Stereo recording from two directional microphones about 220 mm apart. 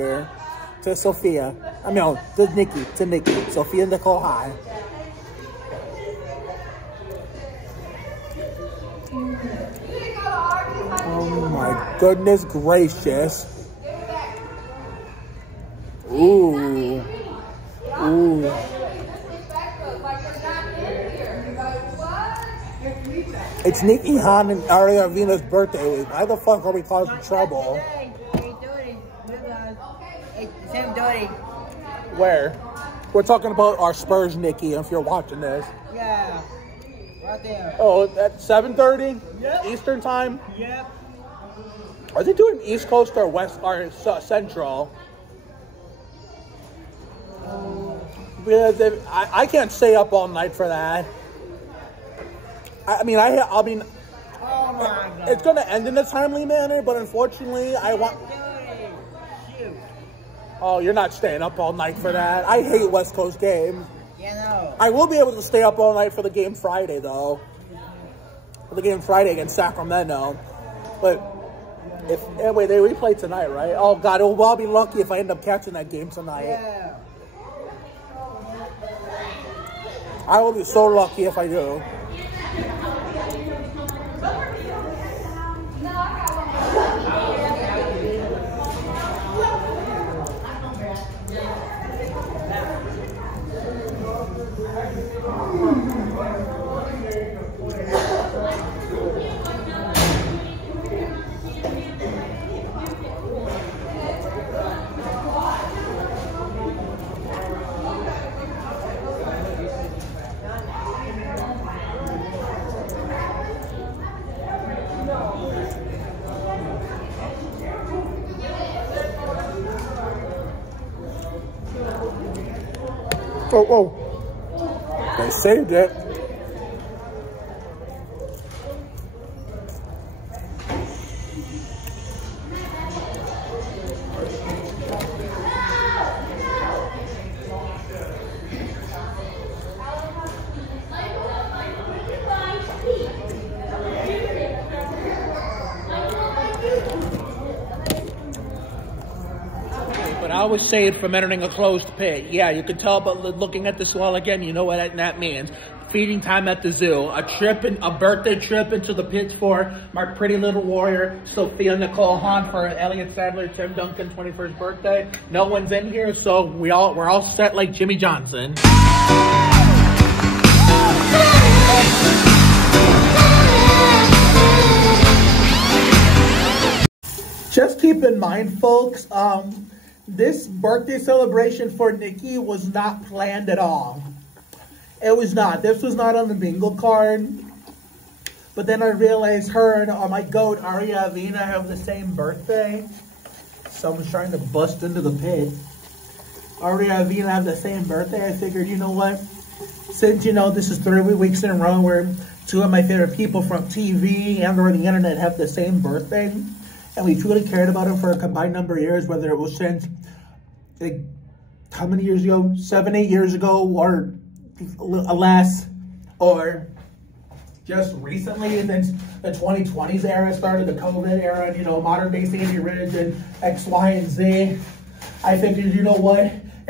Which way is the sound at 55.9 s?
10° left (ahead or behind).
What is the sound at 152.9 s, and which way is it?
A man's voice, 5° left (ahead or behind).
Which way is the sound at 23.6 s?
10° left (ahead or behind).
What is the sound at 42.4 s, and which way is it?
Speech, centre (ahead or behind).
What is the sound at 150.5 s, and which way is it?
A man's voice, 5° left (ahead or behind).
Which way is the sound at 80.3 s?
10° left (ahead or behind).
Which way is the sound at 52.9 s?
10° left (ahead or behind).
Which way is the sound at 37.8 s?
5° right (ahead or behind).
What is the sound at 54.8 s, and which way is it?
A man's voice, 30° right (ahead or behind).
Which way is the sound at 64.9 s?
15° left (ahead or behind).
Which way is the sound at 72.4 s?
Centre (ahead or behind).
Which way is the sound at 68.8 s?
10° left (ahead or behind).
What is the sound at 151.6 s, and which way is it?
A man's voice, 5° left (ahead or behind).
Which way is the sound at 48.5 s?
Centre (ahead or behind).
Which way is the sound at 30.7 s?
30° right (ahead or behind).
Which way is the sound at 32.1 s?
15° right (ahead or behind).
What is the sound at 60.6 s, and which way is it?
Speech, centre (ahead or behind).